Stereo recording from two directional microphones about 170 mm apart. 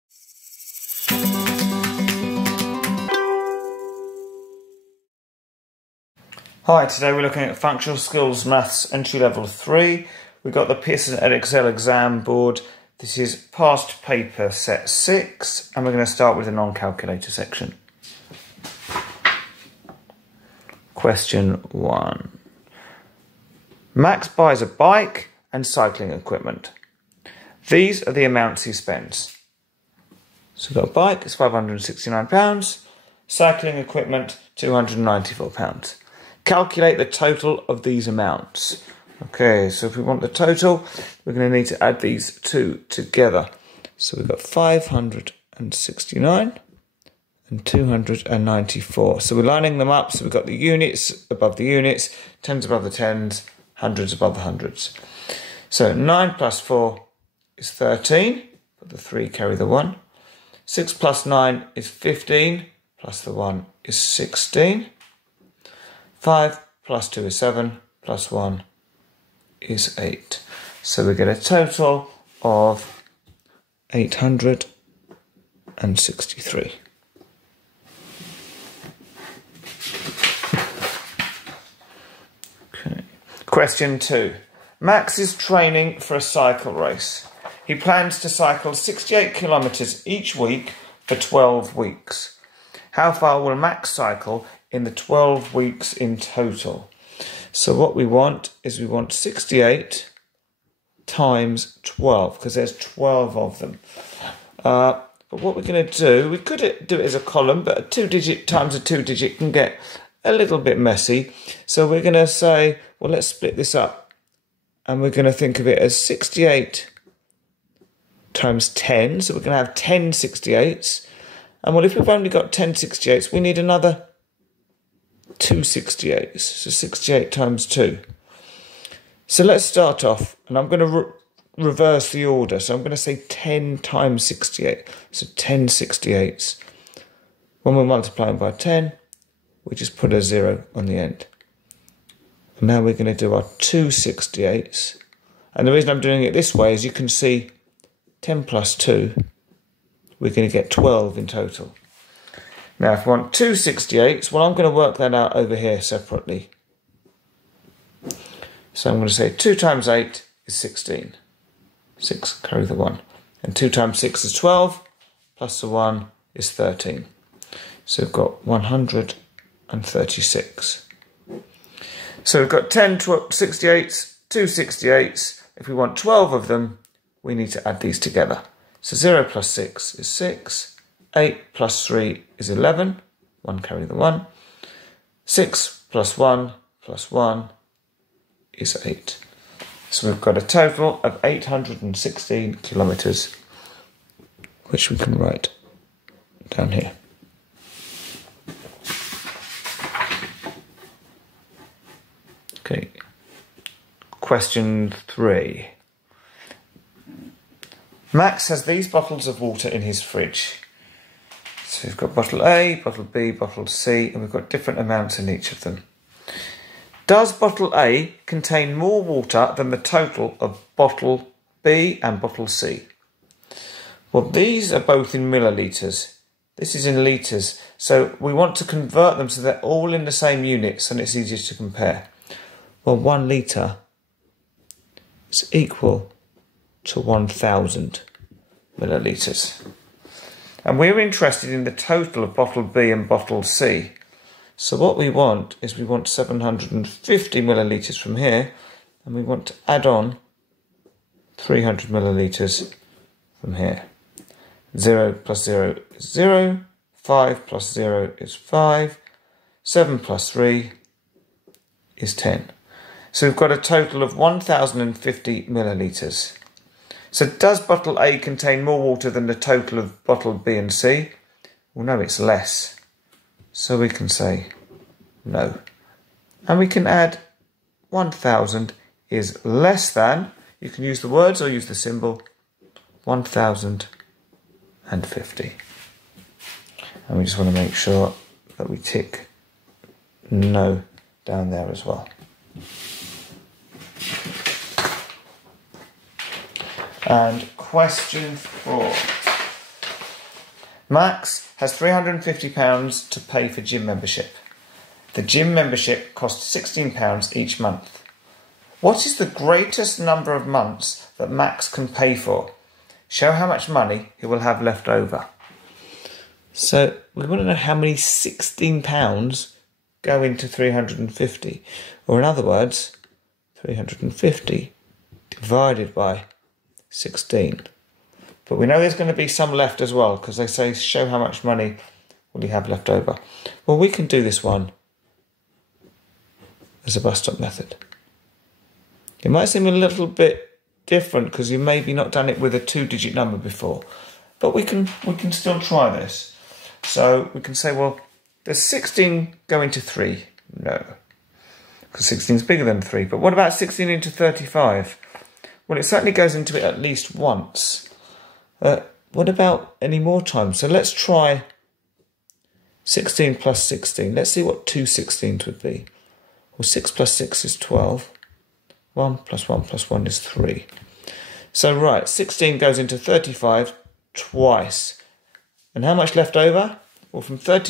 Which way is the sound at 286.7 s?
25° left (ahead or behind).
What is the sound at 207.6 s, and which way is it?
Speech, 15° left (ahead or behind).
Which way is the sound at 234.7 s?
45° left (ahead or behind).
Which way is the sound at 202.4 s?
5° left (ahead or behind).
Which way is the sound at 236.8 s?
45° left (ahead or behind).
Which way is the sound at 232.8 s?
45° left (ahead or behind).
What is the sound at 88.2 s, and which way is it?
Speech, 35° left (ahead or behind).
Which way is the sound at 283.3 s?
25° left (ahead or behind).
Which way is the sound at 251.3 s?
35° left (ahead or behind).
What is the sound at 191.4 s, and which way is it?
Speech, 35° left (ahead or behind).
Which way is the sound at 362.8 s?
50° left (ahead or behind).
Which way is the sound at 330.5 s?
35° left (ahead or behind).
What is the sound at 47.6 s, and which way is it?
Speech, 50° left (ahead or behind).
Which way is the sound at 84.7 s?
15° left (ahead or behind).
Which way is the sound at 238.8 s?
30° left (ahead or behind).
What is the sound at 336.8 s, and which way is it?
Speech, 45° left (ahead or behind).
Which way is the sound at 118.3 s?
50° left (ahead or behind).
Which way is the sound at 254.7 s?
30° left (ahead or behind).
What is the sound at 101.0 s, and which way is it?
Speech, 45° left (ahead or behind).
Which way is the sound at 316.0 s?
45° left (ahead or behind).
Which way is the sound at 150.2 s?
45° left (ahead or behind).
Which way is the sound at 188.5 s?
35° left (ahead or behind).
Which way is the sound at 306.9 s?
30° left (ahead or behind).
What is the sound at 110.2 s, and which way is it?
Speech, 40° left (ahead or behind).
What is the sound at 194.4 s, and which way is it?
Speech, 60° left (ahead or behind).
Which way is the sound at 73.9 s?
55° left (ahead or behind).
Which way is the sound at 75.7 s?
55° left (ahead or behind).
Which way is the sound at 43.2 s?
35° left (ahead or behind).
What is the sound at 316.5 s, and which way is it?
Speech, 40° left (ahead or behind).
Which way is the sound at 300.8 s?
20° left (ahead or behind).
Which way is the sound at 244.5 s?
30° left (ahead or behind).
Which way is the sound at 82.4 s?
10° left (ahead or behind).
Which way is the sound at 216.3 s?
25° left (ahead or behind).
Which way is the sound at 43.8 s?
55° left (ahead or behind).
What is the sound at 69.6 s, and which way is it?
Speech, 35° left (ahead or behind).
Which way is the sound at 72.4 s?
20° left (ahead or behind).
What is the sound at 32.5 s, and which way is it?
Speech, 40° left (ahead or behind).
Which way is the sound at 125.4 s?
50° left (ahead or behind).